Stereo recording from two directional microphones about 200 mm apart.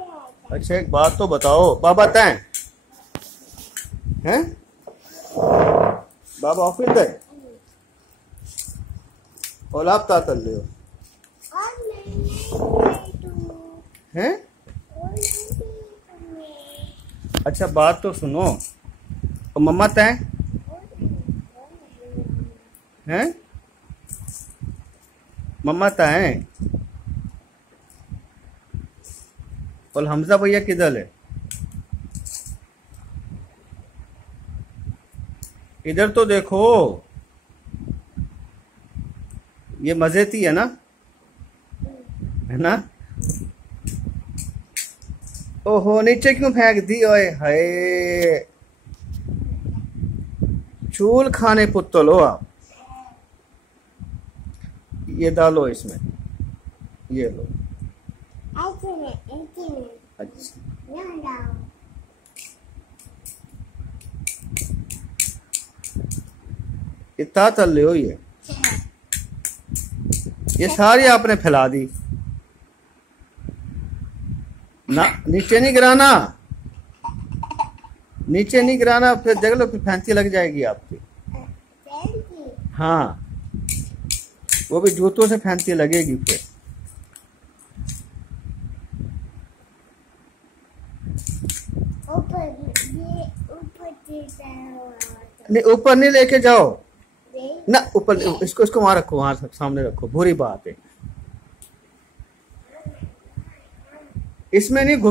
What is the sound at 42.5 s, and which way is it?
A man's voice, centre (ahead or behind).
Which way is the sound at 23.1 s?
Centre (ahead or behind).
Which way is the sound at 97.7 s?
Centre (ahead or behind).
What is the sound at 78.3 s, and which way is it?
Speech, 5° left (ahead or behind).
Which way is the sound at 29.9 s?
Centre (ahead or behind).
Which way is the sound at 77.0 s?
25° left (ahead or behind).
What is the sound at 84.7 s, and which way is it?
Speech, 5° left (ahead or behind).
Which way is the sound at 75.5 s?
Centre (ahead or behind).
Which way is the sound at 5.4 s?
35° right (ahead or behind).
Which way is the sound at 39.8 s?
Centre (ahead or behind).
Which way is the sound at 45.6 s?
Centre (ahead or behind).